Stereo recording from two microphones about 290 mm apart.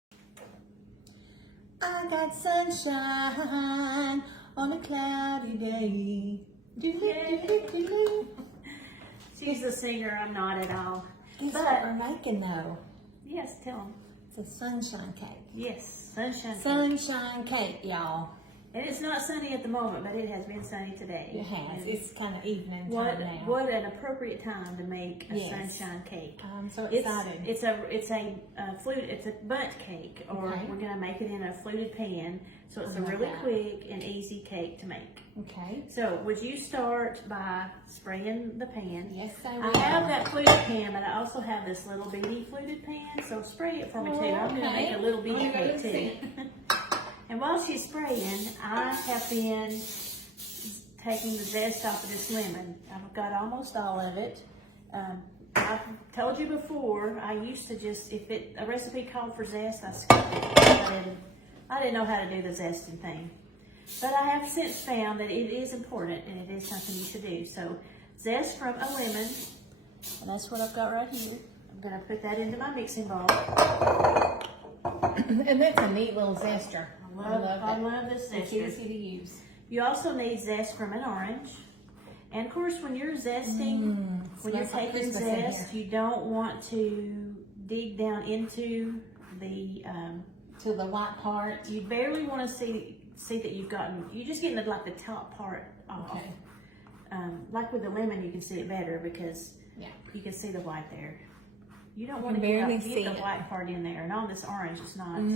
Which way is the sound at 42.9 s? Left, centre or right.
Centre.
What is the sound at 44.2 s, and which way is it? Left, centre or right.
A woman's voice, centre.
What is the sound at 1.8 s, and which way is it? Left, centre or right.
Female singing, centre.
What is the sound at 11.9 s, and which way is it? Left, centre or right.
Female singing, centre.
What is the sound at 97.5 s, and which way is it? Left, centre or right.
A woman's voice, centre.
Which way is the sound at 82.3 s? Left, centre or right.
Centre.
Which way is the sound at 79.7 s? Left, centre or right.
Centre.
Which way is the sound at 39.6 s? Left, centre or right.
Centre.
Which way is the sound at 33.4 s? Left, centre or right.
Centre.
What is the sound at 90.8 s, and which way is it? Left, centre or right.
A woman's voice, centre.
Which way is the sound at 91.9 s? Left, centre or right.
Centre.